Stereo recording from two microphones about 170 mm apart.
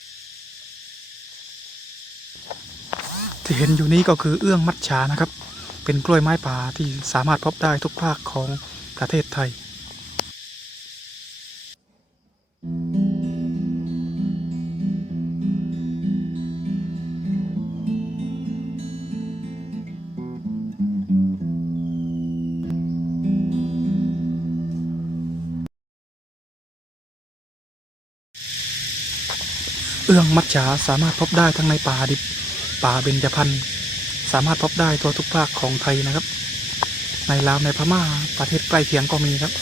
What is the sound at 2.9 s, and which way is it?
Music, 15° right (ahead or behind).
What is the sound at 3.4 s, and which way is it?
Speech, centre (ahead or behind).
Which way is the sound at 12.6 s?
40° right (ahead or behind).